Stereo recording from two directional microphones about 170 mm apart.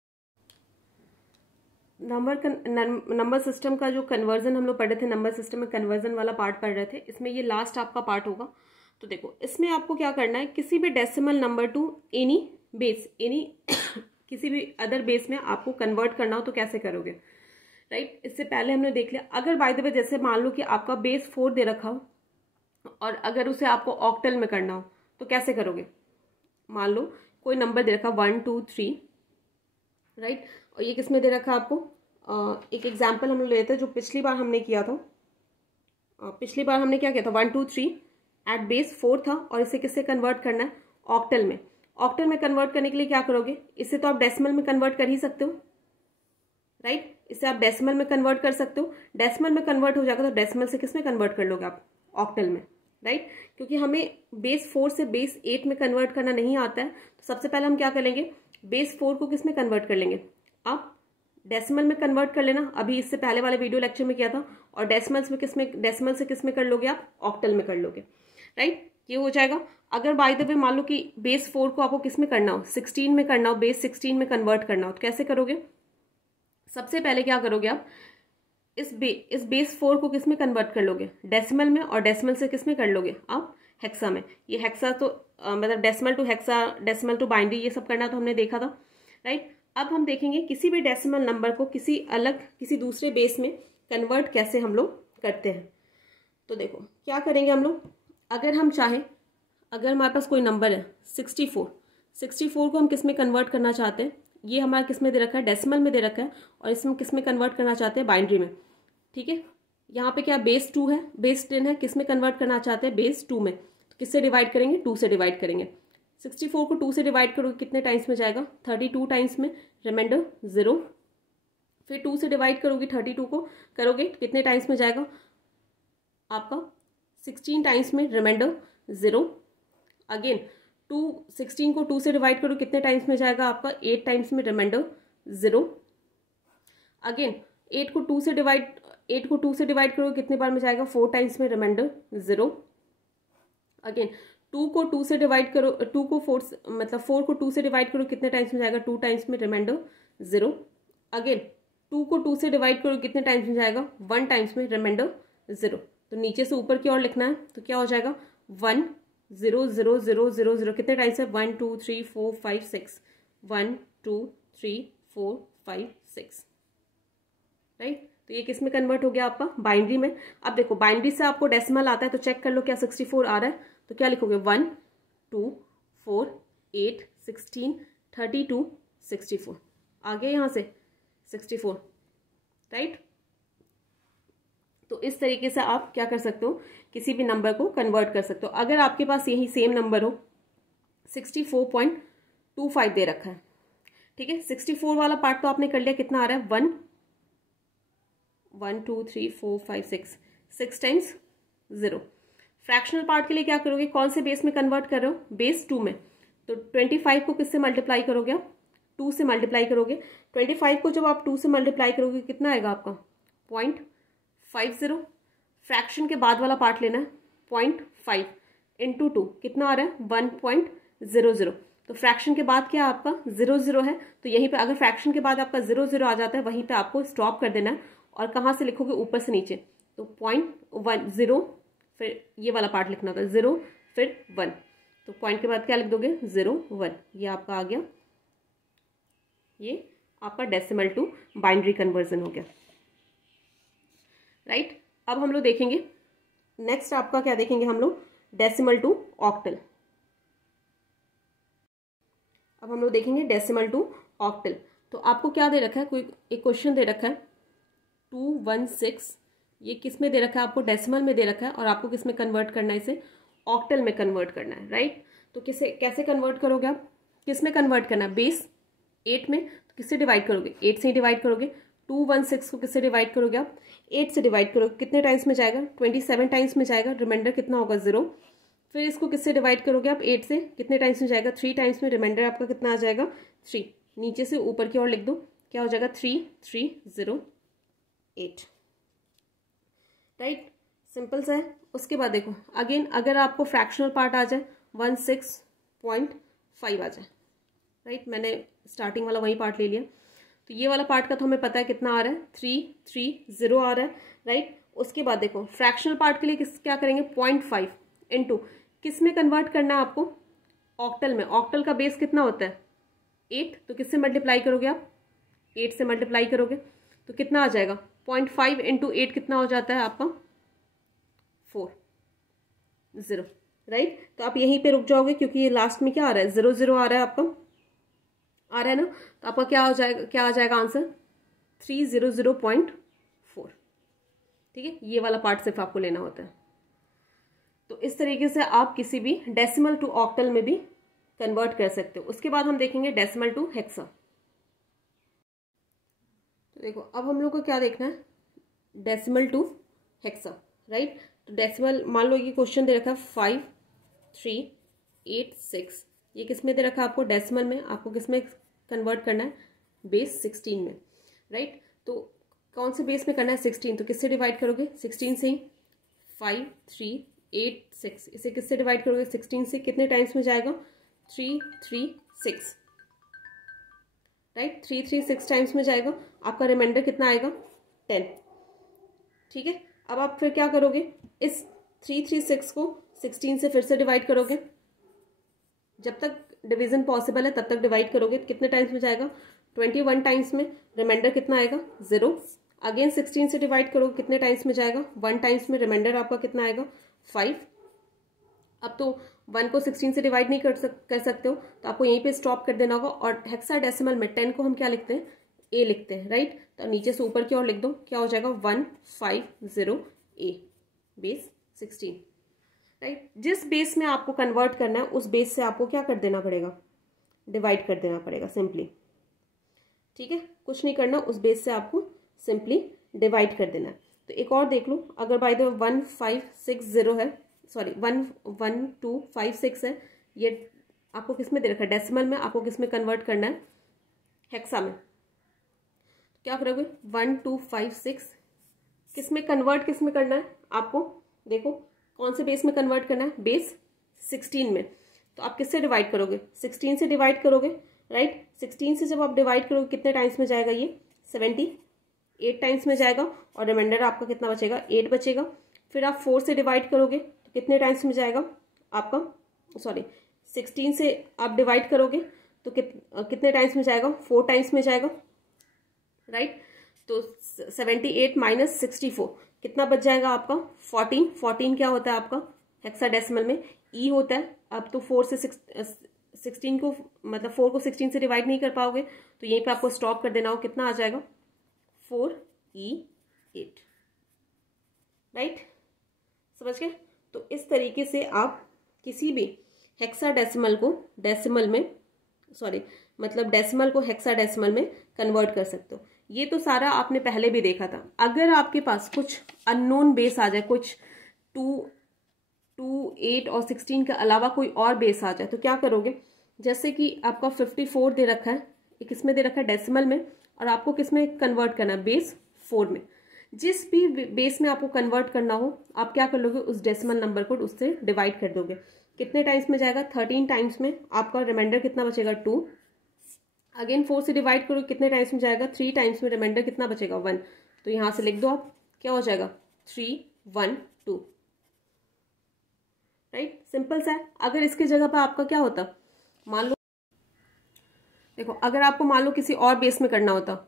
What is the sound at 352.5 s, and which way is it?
A woman's voice, 30° left (ahead or behind).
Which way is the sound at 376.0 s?
25° left (ahead or behind).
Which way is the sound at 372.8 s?
25° left (ahead or behind).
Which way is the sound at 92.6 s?
20° left (ahead or behind).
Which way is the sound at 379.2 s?
25° left (ahead or behind).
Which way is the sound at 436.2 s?
15° left (ahead or behind).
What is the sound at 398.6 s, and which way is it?
Speech, 25° left (ahead or behind).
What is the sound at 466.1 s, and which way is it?
A woman's voice, 15° left (ahead or behind).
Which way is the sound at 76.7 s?
10° left (ahead or behind).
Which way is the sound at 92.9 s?
30° left (ahead or behind).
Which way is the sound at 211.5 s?
15° left (ahead or behind).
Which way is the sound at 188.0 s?
15° left (ahead or behind).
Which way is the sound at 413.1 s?
Centre (ahead or behind).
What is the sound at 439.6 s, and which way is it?
A woman's voice, 15° right (ahead or behind).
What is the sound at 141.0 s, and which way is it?
A woman's voice, 20° left (ahead or behind).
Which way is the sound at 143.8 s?
20° left (ahead or behind).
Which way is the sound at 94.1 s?
25° left (ahead or behind).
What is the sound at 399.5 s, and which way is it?
A woman's voice, 15° left (ahead or behind).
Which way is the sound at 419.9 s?
20° left (ahead or behind).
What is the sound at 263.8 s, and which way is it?
A woman's voice, 5° left (ahead or behind).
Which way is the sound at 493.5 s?
25° left (ahead or behind).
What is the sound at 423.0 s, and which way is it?
A woman's voice, 20° left (ahead or behind).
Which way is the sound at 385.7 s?
25° left (ahead or behind).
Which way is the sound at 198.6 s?
15° left (ahead or behind).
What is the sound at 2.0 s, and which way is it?
Speech, 10° left (ahead or behind).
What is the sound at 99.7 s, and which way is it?
A woman's voice, 30° left (ahead or behind).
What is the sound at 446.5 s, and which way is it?
A woman's voice, 20° left (ahead or behind).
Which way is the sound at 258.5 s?
30° left (ahead or behind).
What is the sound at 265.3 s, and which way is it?
Speech, 30° left (ahead or behind).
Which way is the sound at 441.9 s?
30° left (ahead or behind).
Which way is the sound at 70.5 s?
5° left (ahead or behind).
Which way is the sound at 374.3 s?
25° left (ahead or behind).